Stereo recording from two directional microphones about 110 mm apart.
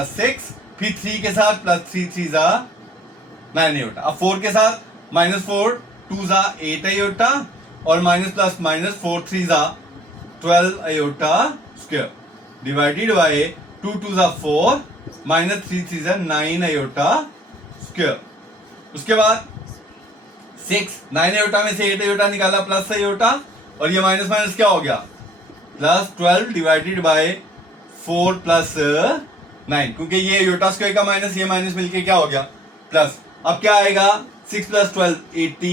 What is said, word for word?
Six, फिर three के साथ प्लस थ्री थ्री जा नाइन ही होता, अब फोर के साथ माइनस फोर टू जा एट आयोटा और minus plus minus four three जा twelve iota square divided by two to जा फोर माइनस थ्री थ्री जा नाइन आयोटा स्क्वायर। उसके बाद सिक्स, नाइन आयोटा में से एट आयोटा निकाला प्लस आयोटा और ये माइनस माइनस क्या हो गया plus twelve divided by four plus nine, क्योंकि ये आयोटा स्क्वायर का माइनस ये माइनस मिलके क्या हो गया प्लस। अब क्या आएगा सिक्स प्लस ट्वेल्व एटीन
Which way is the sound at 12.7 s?
10° right (ahead or behind).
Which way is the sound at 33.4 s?
10° right (ahead or behind).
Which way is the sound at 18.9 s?
10° right (ahead or behind).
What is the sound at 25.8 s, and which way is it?
A man's voice, 10° right (ahead or behind).